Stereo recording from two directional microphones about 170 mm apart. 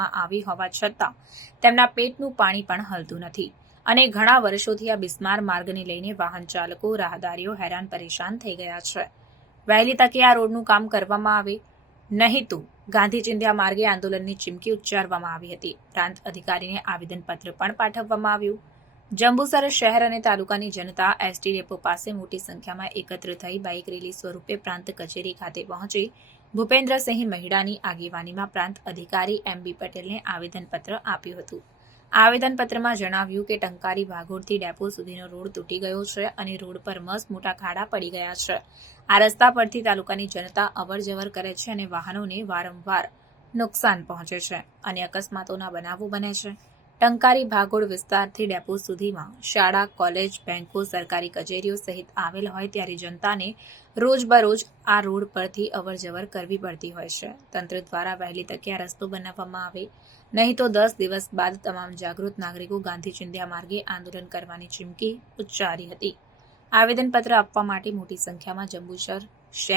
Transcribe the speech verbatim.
આવી હોવા છતાં તેમના પેટનું પાણી પણ હલતું નથી અને ઘણા વર્ષોથી આ બિસ્માર માર્ગને લઈને વાહન ચાલકો રાહદારીઓ હેરાન પરેશાન થઈ ગયા છે. વહેલી તકે આ રોડનું કામ કરવામાં આવે, નહીં તો ગાંધી ચિંધ્યા માર્ગે આંદોલનની ચીમકી ઉચ્ચારવામાં આવી હતી. પ્રાંત અધિકારીને આવેદનપત્ર પણ પાઠવવામાં આવ્યું. જંબુસર શહેર અને તાલુકાની જનતા એસટી ડેપો પાસે મોટી સંખ્યામાં એકત્ર થઈ બાઇક રેલી સ્વરૂપે પ્રાંત કચેરી ખાતે પહોંચી ભૂપેન્દ્રસિંહ મહિડાની આગેવાનીમાં પ્રાંત અધિકારી એમ બી પટેલને આવેદનપત્ર આપ્યું હતું. આવેદનપત્રમાં જણાવ્યું કે ટંકારી ભાગોળથી ડેપો સુધીનો રોડ તૂટી ગયો છે અને રોડ પર મસ્ત મોટા ખાડા પડી ગયા છે. આ રસ્તા પરથી તાલુકાની જનતા અવરજવર કરે છે અને વાહનોને વારંવાર નુકસાન પહોંચે છે અને અકસ્માતોના બનાવો બને છે. ટંકારી ભાગોળ વિસ્તારથી ડેપો સુધીમાં શાળા, કોલેજ, બેંકો, સરકારી કચેરીઓ સહિત આવેલ હોય ત્યારે જનતાને રોજબરોજ આ રોડ પરથી અવરજવર કરવી પડતી હોય છે. તંત્ર દ્વારા વહેલી તકે આ રસ્તો બનાવવામાં આવે, નહીં તો દસ દિવસ બાદ તમામ જાગૃત નાગરિકો ગાંધી ચિંધ્યા માર્ગે આંદોલન કરવાની ચીમકી ઉચ્ચારી હતી. આવેદનપત્ર આપવા માટે મોટી સંખ્યામાં જંબુસર શહેર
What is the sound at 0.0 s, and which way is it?
A woman's voice, 20° right (ahead or behind).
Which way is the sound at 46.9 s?
15° right (ahead or behind).